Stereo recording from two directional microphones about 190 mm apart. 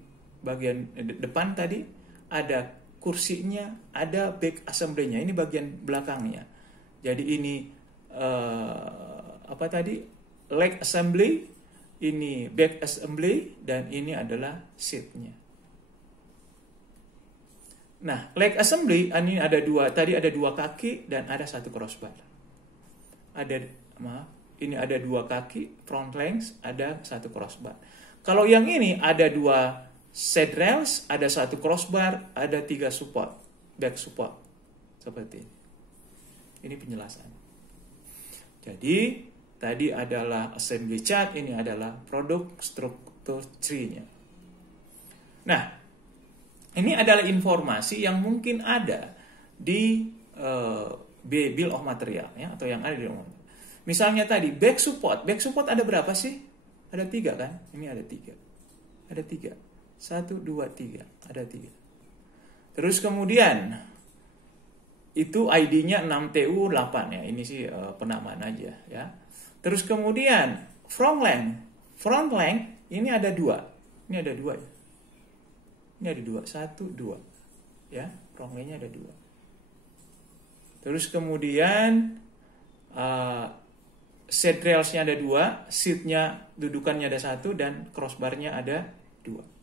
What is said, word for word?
bagian depan tadi ada kursinya, ada back assembly-nya, ini bagian belakangnya. Jadi ini uh, apa tadi, leg assembly, ini back assembly, dan ini adalah seat-nya. Nah, leg assembly ini ada dua, tadi ada dua kaki dan ada satu crossbar. Ada, maaf, ini ada dua kaki, front length, ada satu crossbar. Kalau yang ini ada dua side rails, ada satu crossbar, ada tiga support, back support. Seperti ini. Ini penjelasan. Jadi, tadi adalah assembly chart, ini adalah product structure tree-nya. Nah, ini adalah informasi yang mungkin ada di uh, bill of material, ya, atau yang ada di rumah. Misalnya tadi back support, back support ada berapa sih? Ada tiga kan? Ini ada tiga, ada tiga, satu, dua, tiga, ada tiga. Terus kemudian itu I D-nya enam T U delapan ya. Ini sih uh, penamaan aja ya. Terus kemudian front length, front length ini ada dua, ini ada dua ya. Ini ada dua, satu, dua, ya, front length-nya ada dua. Terus kemudian uh, seat rails-nya ada dua, seat-nya dudukannya ada satu, dan crossbar-nya ada dua.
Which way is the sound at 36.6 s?
50° right (ahead or behind).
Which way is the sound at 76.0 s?
50° right (ahead or behind).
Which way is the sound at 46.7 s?
50° right (ahead or behind).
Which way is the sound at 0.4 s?
50° right (ahead or behind).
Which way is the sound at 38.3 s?
55° right (ahead or behind).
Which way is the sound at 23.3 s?
50° right (ahead or behind).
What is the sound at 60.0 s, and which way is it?
Speech, 50° right (ahead or behind).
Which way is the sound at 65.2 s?
50° right (ahead or behind).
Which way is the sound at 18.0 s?
50° right (ahead or behind).